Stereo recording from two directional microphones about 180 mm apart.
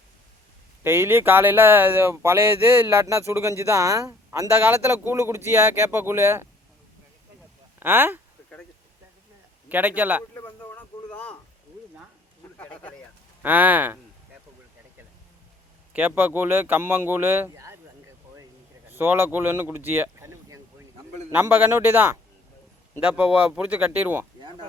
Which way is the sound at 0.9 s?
15° right (ahead or behind).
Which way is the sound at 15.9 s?
10° right (ahead or behind).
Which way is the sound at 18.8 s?
10° right (ahead or behind).